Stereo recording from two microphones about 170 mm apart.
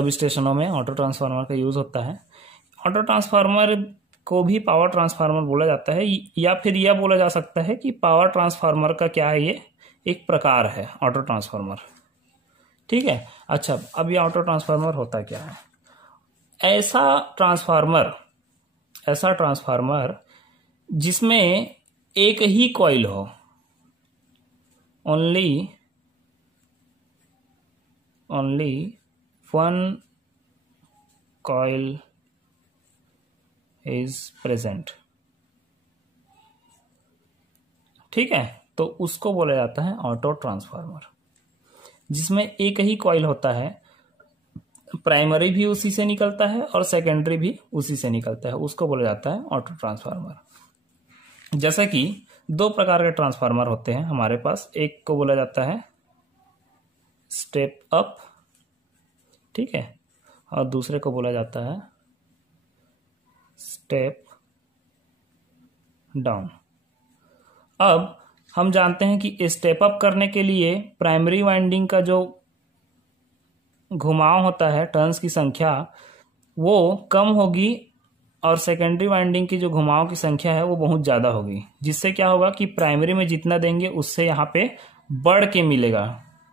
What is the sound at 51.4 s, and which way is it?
A man's voice, 30° right (ahead or behind).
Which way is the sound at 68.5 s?
35° right (ahead or behind).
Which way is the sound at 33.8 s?
35° right (ahead or behind).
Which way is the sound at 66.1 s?
40° right (ahead or behind).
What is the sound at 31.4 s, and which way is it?
Speech, 35° right (ahead or behind).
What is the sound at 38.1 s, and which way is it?
Speech, 35° right (ahead or behind).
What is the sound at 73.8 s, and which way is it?
Speech, 35° right (ahead or behind).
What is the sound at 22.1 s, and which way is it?
Speech, 30° right (ahead or behind).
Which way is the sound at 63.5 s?
40° right (ahead or behind).